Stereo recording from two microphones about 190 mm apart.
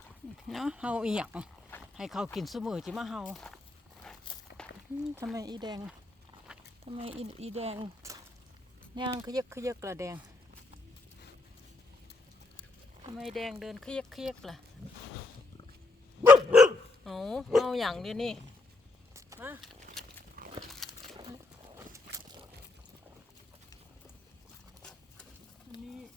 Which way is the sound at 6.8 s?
30° right (ahead or behind).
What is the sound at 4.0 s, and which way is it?
Walk, 5° left (ahead or behind).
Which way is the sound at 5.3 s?
20° right (ahead or behind).